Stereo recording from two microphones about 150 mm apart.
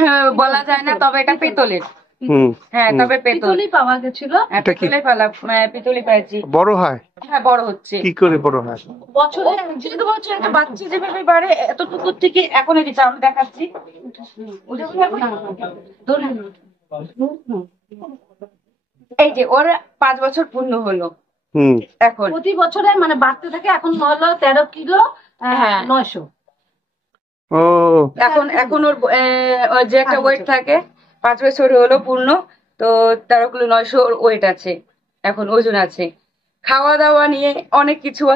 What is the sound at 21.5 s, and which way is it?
Speech, centre (ahead or behind).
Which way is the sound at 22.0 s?
10° right (ahead or behind).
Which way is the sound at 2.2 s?
10° left (ahead or behind).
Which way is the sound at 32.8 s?
20° right (ahead or behind).